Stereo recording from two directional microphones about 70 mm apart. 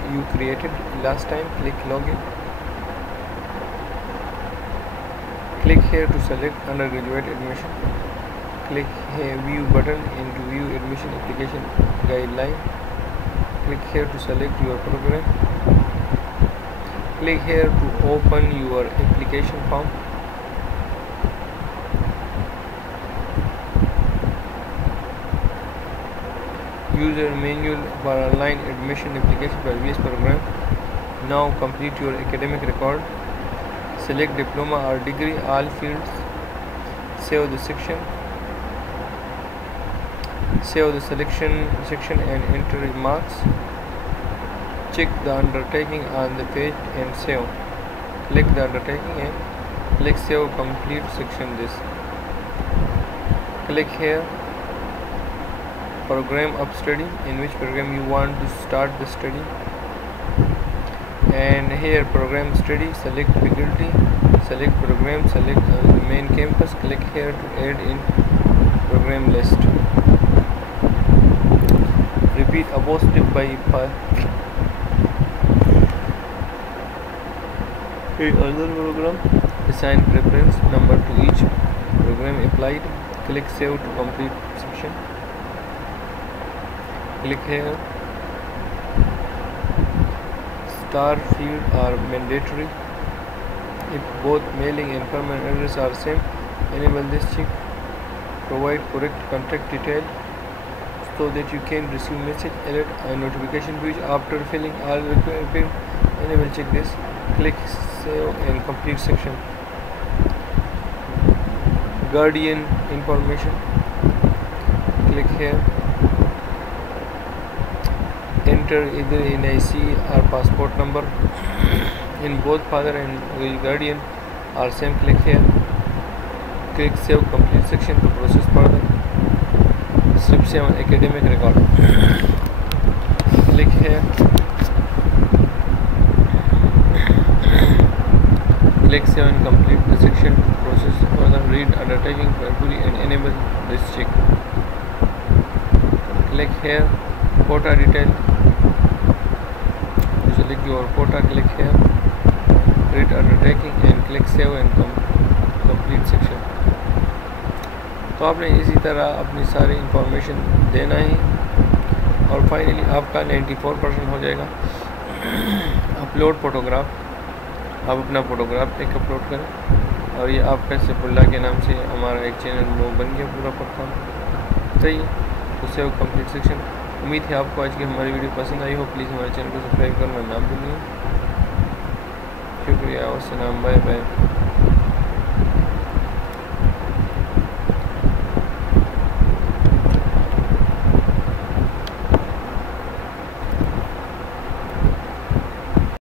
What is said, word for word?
you created last time. Click login. Click here to select undergraduate admission. Click here view button into view admission application guideline. Click here to select your program. Click here to open your application form. User manual for online admission application for V S program. Now complete your academic record. Select diploma or degree, all fields. Save the section. Save the selection section and enter marks. Check the undertaking on the page and save. Click the undertaking and click save complete section this. Click here program of study, in which program you want to start the study, and here program study, select faculty, select program, select uh, the main campus. Click here to add in program list. Repeat above step by five. A other program, assign preference number to each program applied. Click save to complete section. Click here. Star field are mandatory. If both mailing and permanent address are same, enable this check. Provide correct contact detail so that you can receive message, alert and notification which after filling all required field. Enable check this. Click save and complete section. Guardian information. Click here. Enter either N I C or passport number. In both father and guardian are same. Click here. Click save complete section to process further. Step seven, academic record. Click here. Click save and complete the section to process further. Read undertaking carefully and enable this check. Click here. Quota detail. To select your quota, click here. Read undertaking and click save and complete section. तो आपने इसी तरह अपनी सारी information देना है और finally आपका चौरानवे परसेंट हो जाएगा। अपलोड फोटोग्राफ, आप अपना फोटोग्राफ एक अपलोड करें और ये आपका सैफुल्लाह के नाम से हमारा एक चैनल वो बन गया पूरा प्लेटफॉर्म। सही है, तो सेव कंप्लीट सेक्शन। उम्मीद है आपको आज की हमारी वीडियो पसंद आई हो। प्लीज़ हमारे चैनल को सब्सक्राइब करना ना भूलिए। शुक्रिया और सलाम, बाय बाय।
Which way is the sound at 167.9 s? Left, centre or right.
Centre.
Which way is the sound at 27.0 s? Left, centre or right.
Centre.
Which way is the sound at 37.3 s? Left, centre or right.
Centre.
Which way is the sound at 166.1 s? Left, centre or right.
Centre.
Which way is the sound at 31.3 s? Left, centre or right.
Centre.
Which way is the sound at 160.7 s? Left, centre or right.
Centre.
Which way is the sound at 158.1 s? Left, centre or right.
Centre.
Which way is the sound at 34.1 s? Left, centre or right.
Centre.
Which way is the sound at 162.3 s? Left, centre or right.
Centre.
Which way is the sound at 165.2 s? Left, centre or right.
Centre.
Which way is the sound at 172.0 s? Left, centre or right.
Centre.